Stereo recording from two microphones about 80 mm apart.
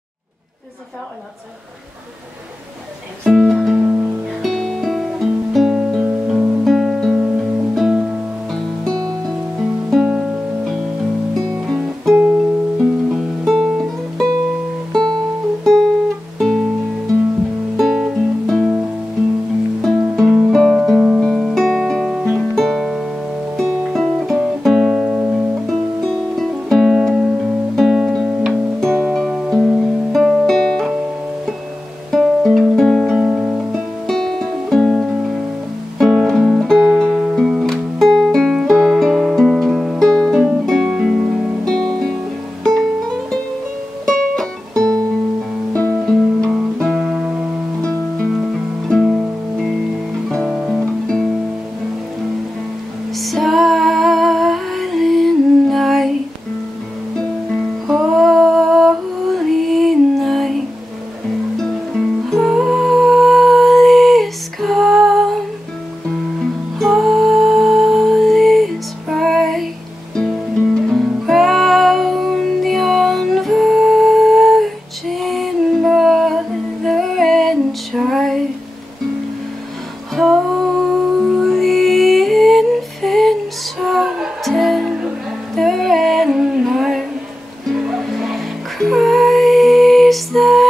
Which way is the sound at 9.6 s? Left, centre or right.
Centre.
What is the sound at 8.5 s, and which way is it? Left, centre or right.
Music, centre.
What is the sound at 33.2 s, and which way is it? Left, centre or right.
Music, centre.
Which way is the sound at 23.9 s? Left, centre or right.
Centre.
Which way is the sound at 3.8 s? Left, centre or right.
Right.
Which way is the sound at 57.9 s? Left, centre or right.
Centre.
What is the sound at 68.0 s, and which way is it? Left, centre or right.
Music, centre.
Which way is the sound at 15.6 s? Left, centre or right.
Centre.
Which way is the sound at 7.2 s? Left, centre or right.
Centre.